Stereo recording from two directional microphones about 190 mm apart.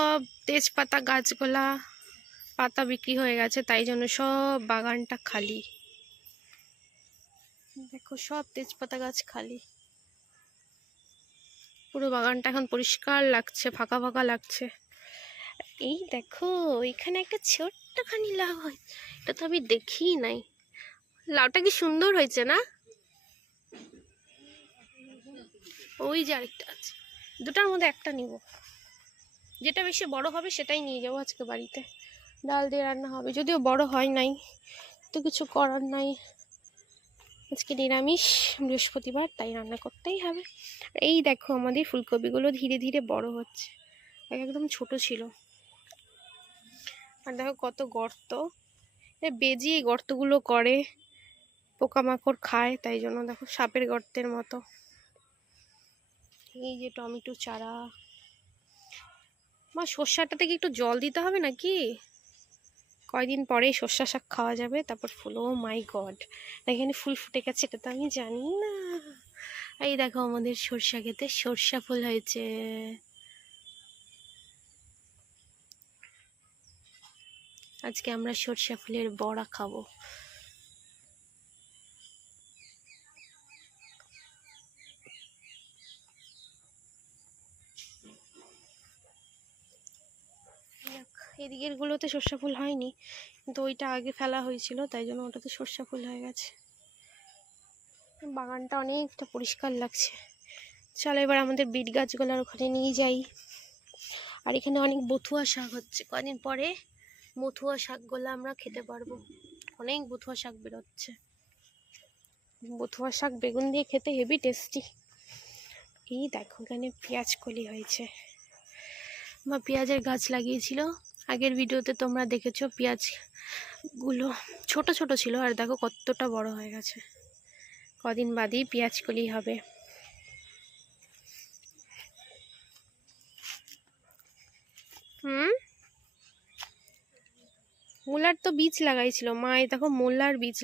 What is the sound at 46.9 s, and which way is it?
Speech, centre (ahead or behind).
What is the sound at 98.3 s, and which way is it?
A woman's voice, 10° left (ahead or behind).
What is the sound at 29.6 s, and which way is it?
A woman's voice, 10° right (ahead or behind).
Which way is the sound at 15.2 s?
20° left (ahead or behind).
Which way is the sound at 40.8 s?
Centre (ahead or behind).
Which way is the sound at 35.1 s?
30° left (ahead or behind).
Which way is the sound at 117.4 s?
5° right (ahead or behind).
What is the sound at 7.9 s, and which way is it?
Speech, 10° right (ahead or behind).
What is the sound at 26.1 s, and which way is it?
Speech, 5° right (ahead or behind).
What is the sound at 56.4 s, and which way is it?
Speech, 5° right (ahead or behind).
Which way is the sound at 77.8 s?
5° right (ahead or behind).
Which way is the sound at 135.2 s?
15° left (ahead or behind).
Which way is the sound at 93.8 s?
Centre (ahead or behind).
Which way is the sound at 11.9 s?
20° left (ahead or behind).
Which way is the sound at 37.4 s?
20° left (ahead or behind).